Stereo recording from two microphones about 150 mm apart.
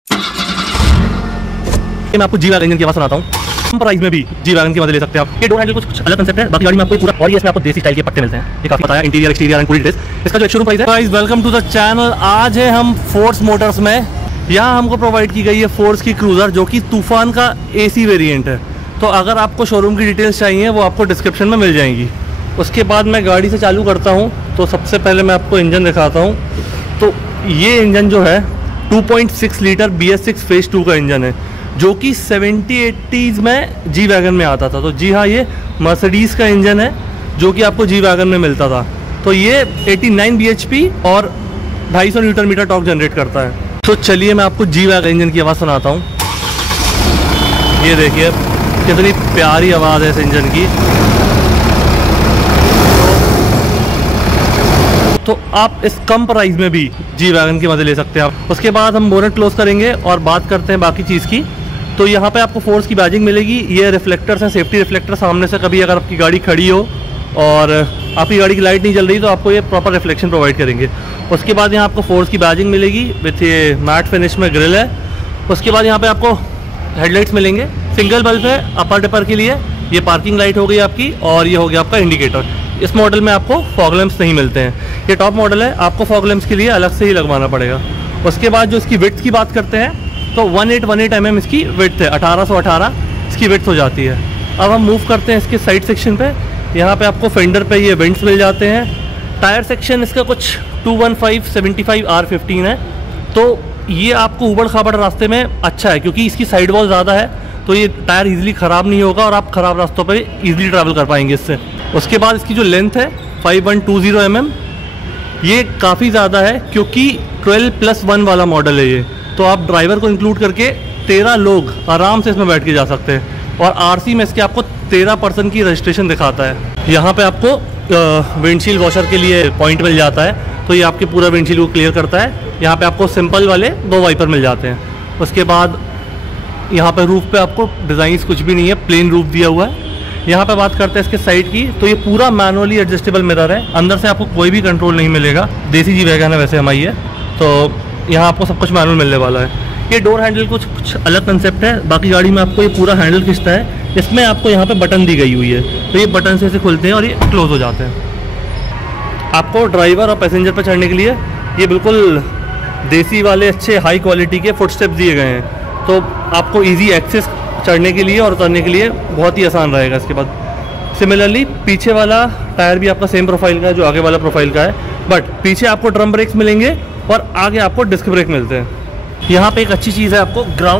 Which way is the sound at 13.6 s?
5° right (ahead or behind).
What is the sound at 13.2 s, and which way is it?
Speech, 20° right (ahead or behind).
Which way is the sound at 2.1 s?
Centre (ahead or behind).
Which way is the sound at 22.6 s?
5° left (ahead or behind).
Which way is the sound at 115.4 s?
Centre (ahead or behind).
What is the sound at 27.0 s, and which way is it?
Speech, 5° left (ahead or behind).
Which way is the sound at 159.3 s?
Centre (ahead or behind).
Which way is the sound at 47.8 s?
Centre (ahead or behind).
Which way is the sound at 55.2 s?
Centre (ahead or behind).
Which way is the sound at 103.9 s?
Centre (ahead or behind).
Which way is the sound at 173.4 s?
10° right (ahead or behind).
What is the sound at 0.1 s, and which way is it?
Vehicle, centre (ahead or behind).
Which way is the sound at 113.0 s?
Centre (ahead or behind).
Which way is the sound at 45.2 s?
5° left (ahead or behind).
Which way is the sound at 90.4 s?
5° left (ahead or behind).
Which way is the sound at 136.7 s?
5° left (ahead or behind).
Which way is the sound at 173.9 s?
Centre (ahead or behind).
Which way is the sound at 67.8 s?
5° left (ahead or behind).